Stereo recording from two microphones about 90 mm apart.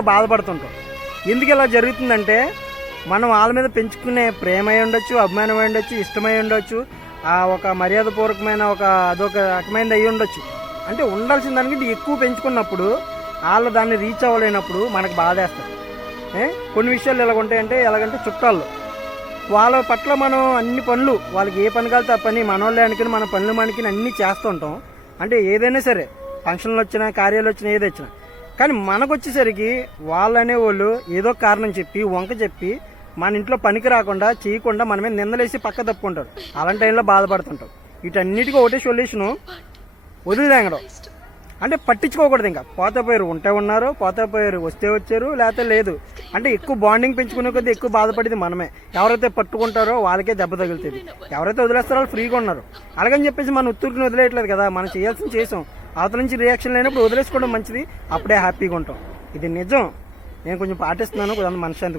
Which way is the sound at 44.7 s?
50° left (ahead or behind).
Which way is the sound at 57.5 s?
45° left (ahead or behind).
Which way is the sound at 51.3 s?
50° left (ahead or behind).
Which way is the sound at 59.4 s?
50° left (ahead or behind).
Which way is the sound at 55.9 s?
55° left (ahead or behind).